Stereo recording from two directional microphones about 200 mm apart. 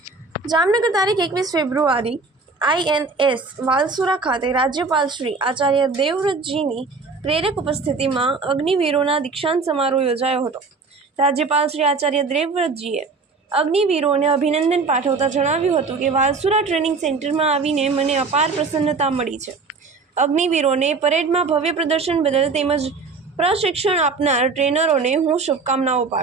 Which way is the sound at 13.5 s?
30° right (ahead or behind).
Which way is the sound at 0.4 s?
20° right (ahead or behind).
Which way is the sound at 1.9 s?
25° right (ahead or behind).